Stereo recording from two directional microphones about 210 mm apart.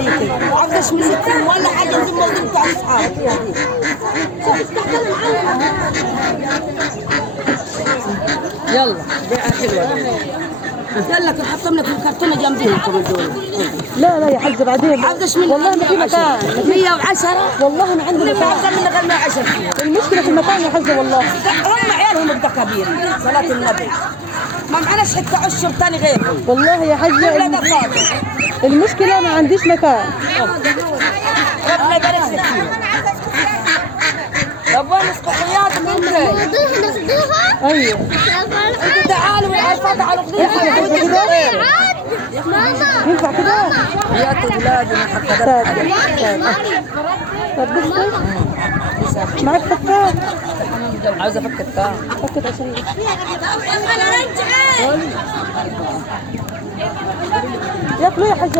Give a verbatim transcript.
عرفتش من الفيلم ولا حاجه زي ما قلت على اصحابي. يلا بيعه حلوه قال لك نحطهم لك الكرتونه جنبيهم كمان دول. لا لا يا حاجه بعدين عرفتش من والله ما في مكان. مية وعشرة والله ما عندنا مكان. من غير مية وعشرة المشكله في المكان يا حاجه والله. هم عيالهم بدا كبير صلاه النبي ما معناش حتى عشر ثاني غيرهم والله يا حاجه. المشكله ما عنديش مكان. ربنا يبارك لك ربنا يسقي حياتك انت. ناخذوها ناخذوها ايوه انتوا تعالوا يا عارفه تعالوا خذوها ماما ينفع كده يا اولادي ما حقدت طب معك فكات عاوزه افك الطاقه فكت عشان انا رجعت ياكلوا يا حاجه.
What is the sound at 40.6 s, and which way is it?
Speech, 40° left (ahead or behind).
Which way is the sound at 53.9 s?
60° left (ahead or behind).